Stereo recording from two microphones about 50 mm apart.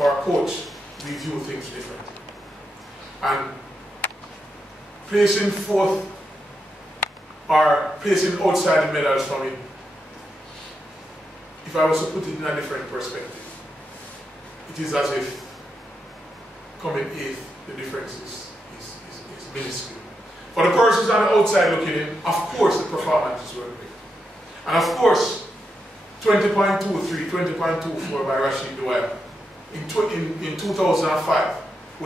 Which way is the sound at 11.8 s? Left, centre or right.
Centre.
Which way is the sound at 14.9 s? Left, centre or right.
Centre.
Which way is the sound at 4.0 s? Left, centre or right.
Left.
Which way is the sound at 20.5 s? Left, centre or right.
Centre.